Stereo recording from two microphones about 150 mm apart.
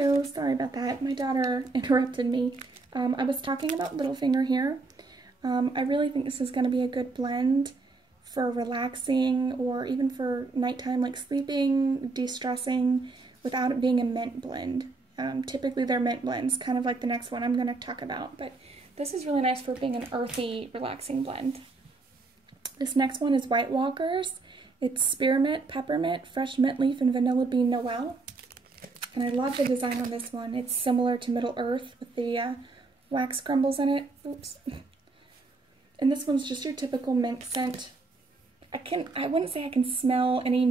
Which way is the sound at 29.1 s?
35° right (ahead or behind).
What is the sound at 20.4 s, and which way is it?
Speech, 35° right (ahead or behind).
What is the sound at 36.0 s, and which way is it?
Speech, 30° right (ahead or behind).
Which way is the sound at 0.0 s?
25° right (ahead or behind).